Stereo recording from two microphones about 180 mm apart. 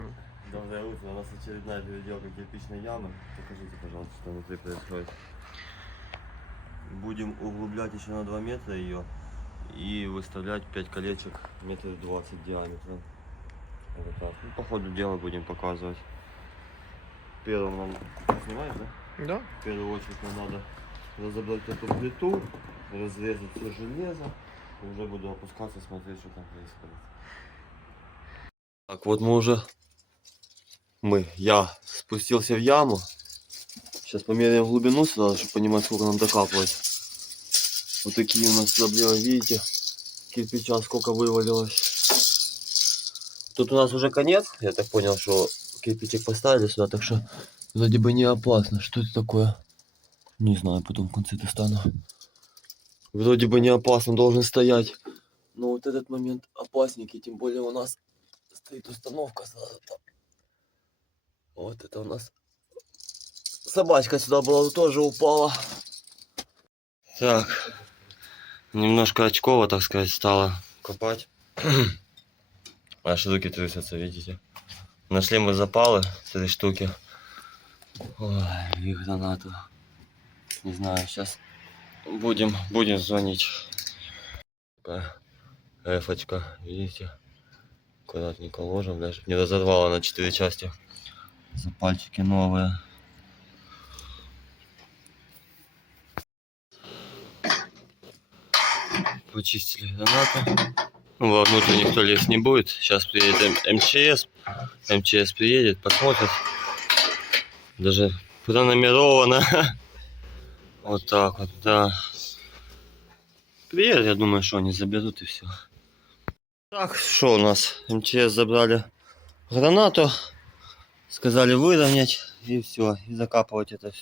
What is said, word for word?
Доброе утро, у нас очередная переделка кирпичной ямы. Покажите, пожалуйста, что внутри происходит. Будем углублять еще на два метра ее и выставлять пять колечек метр двадцать диаметром. Вот так. Ну, по ходу дела будем показывать. Первым нам, снимаешь, да? Да. В первую очередь нам надо разобрать эту плиту, разрезать все железо. И уже буду опускаться, смотреть, что там происходит. Так, вот мы уже, мы, я спустился в яму. Сейчас померяем глубину сразу, чтобы понимать, сколько нам докапывать. Вот такие у нас проблемы, видите, кирпича сколько вывалилось. Тут у нас уже конец, я так понял, что кирпичик поставили сюда, так что вроде бы не опасно. Что это такое? Не знаю, потом в конце достану. Вроде бы не опасно, должен стоять. Но вот этот момент опасненький, тем более у нас стоит установка сразу там. Вот это у нас собачка сюда была, тоже упала. Так, немножко очково, так сказать, стало копать. Аж руки трясутся, видите. Нашли мы запалы с этой штуки. Ой, и гранату. Не знаю, сейчас будем, будем звонить. Такая эфочка, видите. Аккуратненько ложим, даже не разорвало на четыре части. Запальчики новые. Почистили гранаты. Ну, вовнутрь никто лезть не будет. Сейчас приедет эм че эс. эм че эс приедет, посмотрит. Даже пронумеровано. Вот так вот, да. Приедет, я думаю, что они заберут и все. Так, что у нас? эм че эс забрали гранату. Сказали выровнять и все. И закапывать это все.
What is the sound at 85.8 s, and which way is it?
Speech, centre (ahead or behind).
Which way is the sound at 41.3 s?
10° right (ahead or behind).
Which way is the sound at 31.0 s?
5° right (ahead or behind).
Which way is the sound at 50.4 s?
40° right (ahead or behind).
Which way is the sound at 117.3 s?
5° left (ahead or behind).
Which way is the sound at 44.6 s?
20° right (ahead or behind).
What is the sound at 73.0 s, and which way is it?
Speech, 15° right (ahead or behind).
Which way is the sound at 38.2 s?
5° right (ahead or behind).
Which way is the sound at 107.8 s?
5° right (ahead or behind).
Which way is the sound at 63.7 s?
5° right (ahead or behind).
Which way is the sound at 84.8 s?
Centre (ahead or behind).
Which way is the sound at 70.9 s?
5° left (ahead or behind).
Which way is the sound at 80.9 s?
Centre (ahead or behind).